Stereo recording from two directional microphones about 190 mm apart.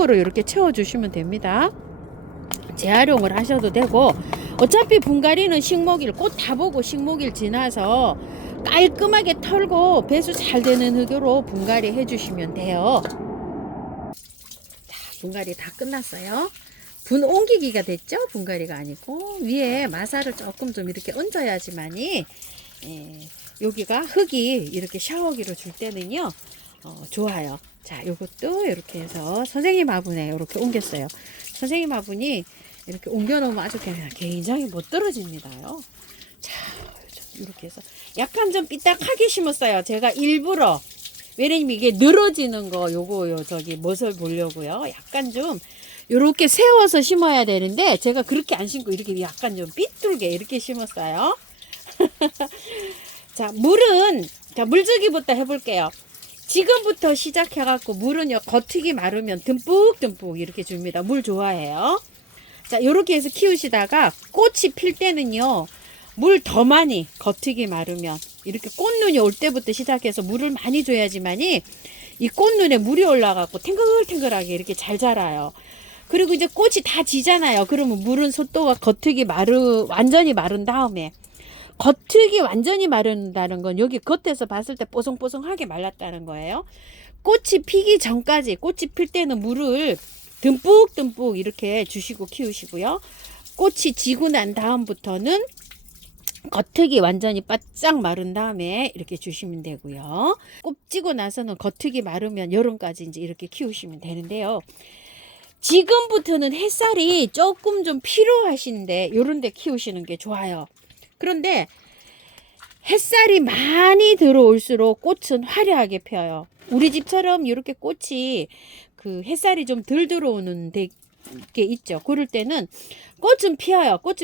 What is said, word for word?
이렇게 채워주시면 됩니다. 재활용을 하셔도 되고, 어차피 분갈이는 식목일, 꽃 다 보고 식목일 지나서 깔끔하게 털고 배수 잘 되는 흙으로 분갈이 해주시면 돼요. 자, 분갈이 다 끝났어요. 분 옮기기가 됐죠? 분갈이가 아니고 위에 마사를 조금 좀 이렇게 얹어야지만이 예, 여기가 흙이 이렇게 샤워기로 줄 때는요 어, 좋아요. 자, 요것도 이렇게 해서 선생님 화분에 이렇게 옮겼어요. 선생님 화분이 이렇게 옮겨놓으면 아주 그냥 굉장히 못 떨어집니다요. 자, 이렇게 해서 약간 좀 삐딱하게 심었어요. 제가 일부러, 왜냐면 이게 늘어지는 거 요거요 저기 멋을 보려고요. 약간 좀 요렇게 세워서 심어야 되는데 제가 그렇게 안 심고 이렇게 약간 좀 삐뚤게 이렇게 심었어요. 자, 물은 자 물주기부터 해볼게요. 지금부터 시작해갖고 물은요 겉흙이 마르면 듬뿍듬뿍 이렇게 줍니다. 물 좋아해요. 자, 요렇게 해서 키우시다가 꽃이 필 때는요 물 더 많이, 겉흙이 마르면 이렇게 꽃눈이 올 때부터 시작해서 물을 많이 줘야지만이 이 꽃눈에 물이 올라가고 탱글탱글하게 이렇게 잘 자라요. 그리고 이제 꽃이 다 지잖아요. 그러면 물은 속도가 겉흙이 마르 완전히 마른 다음에, 겉흙이 완전히 마른다는 건 여기 겉에서 봤을 때 뽀송뽀송하게 말랐다는 거예요. 꽃이 피기 전까지, 꽃이 필 때는 물을 듬뿍듬뿍 이렇게 주시고 키우시고요. 꽃이 지고 난 다음부터는 겉흙이 완전히 바짝 마른 다음에 이렇게 주시면 되고요. 꽃 지고 나서는 겉흙이 마르면 여름까지 이제 이렇게 키우시면 되는데요. 지금부터는 햇살이 조금 좀 필요하신데 요런 데 키우시는 게 좋아요. 그런데 햇살이 많이 들어올수록 꽃은 화려하게 펴요. 우리 집처럼 이렇게 꽃이 그 햇살이 좀 덜 들어오는 데 게 있죠. 그럴 때는 꽃은 피어요. 꽃은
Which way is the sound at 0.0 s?
50° right (ahead or behind).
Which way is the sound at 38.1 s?
35° right (ahead or behind).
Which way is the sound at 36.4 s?
40° right (ahead or behind).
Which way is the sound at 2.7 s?
50° right (ahead or behind).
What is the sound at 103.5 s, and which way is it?
A woman's voice, 40° right (ahead or behind).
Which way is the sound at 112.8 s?
45° right (ahead or behind).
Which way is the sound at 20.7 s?
50° right (ahead or behind).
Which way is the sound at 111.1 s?
55° right (ahead or behind).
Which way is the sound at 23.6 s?
45° right (ahead or behind).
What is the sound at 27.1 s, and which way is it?
Speech, 40° right (ahead or behind).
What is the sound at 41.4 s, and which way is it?
Speech, 35° right (ahead or behind).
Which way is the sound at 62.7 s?
35° right (ahead or behind).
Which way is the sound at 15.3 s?
50° right (ahead or behind).